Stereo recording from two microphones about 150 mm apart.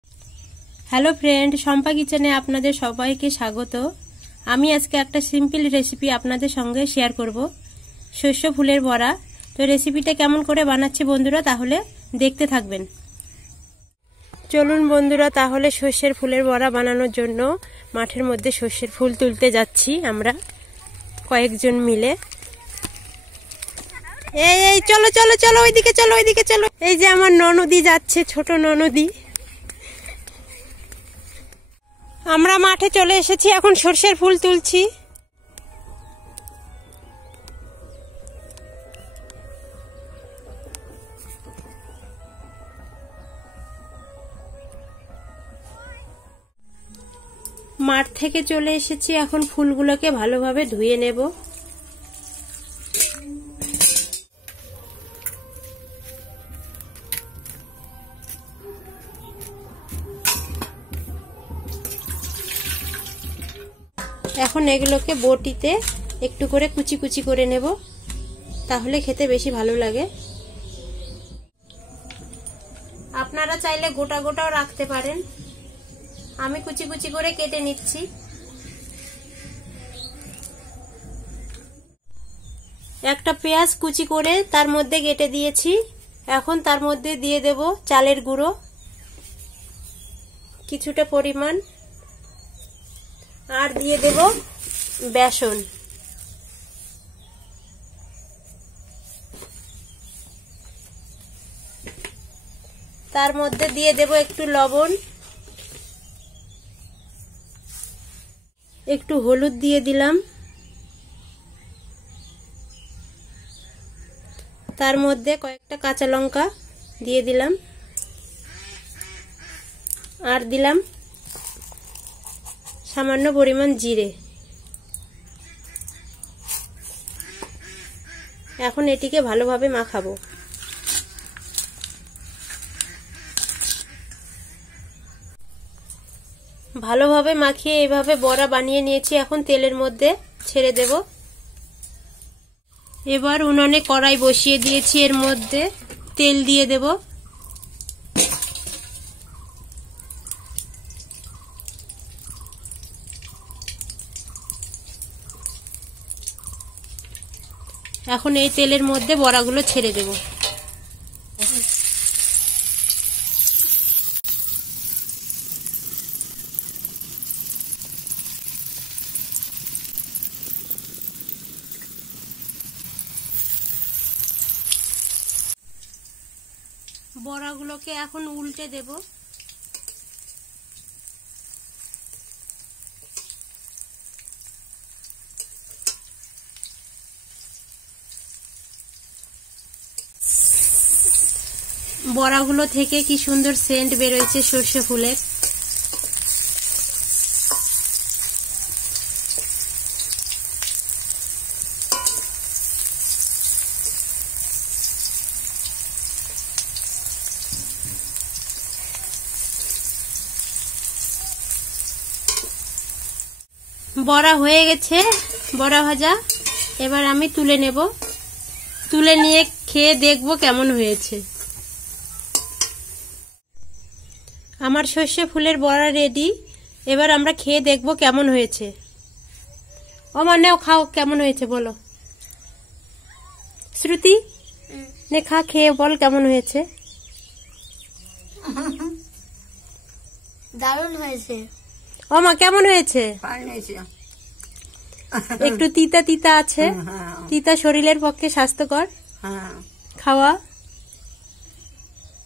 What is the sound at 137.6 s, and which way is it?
Speech, centre (ahead or behind).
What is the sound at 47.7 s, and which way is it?
Speech, 10° left (ahead or behind).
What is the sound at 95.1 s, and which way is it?
Speech, centre (ahead or behind).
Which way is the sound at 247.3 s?
10° left (ahead or behind).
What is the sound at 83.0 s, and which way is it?
Speech, centre (ahead or behind).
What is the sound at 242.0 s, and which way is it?
Speech, 5° left (ahead or behind).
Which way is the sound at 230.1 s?
10° left (ahead or behind).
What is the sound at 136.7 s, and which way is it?
Speech, centre (ahead or behind).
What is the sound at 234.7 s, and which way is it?
Speech, 10° left (ahead or behind).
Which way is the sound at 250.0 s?
5° left (ahead or behind).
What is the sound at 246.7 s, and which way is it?
Speech, 10° right (ahead or behind).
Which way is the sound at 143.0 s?
5° left (ahead or behind).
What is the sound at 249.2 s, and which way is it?
Speech, 10° right (ahead or behind).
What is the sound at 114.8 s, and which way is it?
Speech, centre (ahead or behind).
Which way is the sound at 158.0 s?
Centre (ahead or behind).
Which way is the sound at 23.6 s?
5° left (ahead or behind).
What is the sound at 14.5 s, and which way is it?
Speech, centre (ahead or behind).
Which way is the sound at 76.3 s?
10° right (ahead or behind).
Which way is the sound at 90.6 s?
5° right (ahead or behind).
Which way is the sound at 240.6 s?
25° left (ahead or behind).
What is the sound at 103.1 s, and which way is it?
Speech, centre (ahead or behind).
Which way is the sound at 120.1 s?
10° right (ahead or behind).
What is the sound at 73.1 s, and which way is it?
A woman's voice, 10° right (ahead or behind).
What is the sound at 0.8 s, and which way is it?
Speech, 5° left (ahead or behind).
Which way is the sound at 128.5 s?
Centre (ahead or behind).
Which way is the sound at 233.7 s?
10° left (ahead or behind).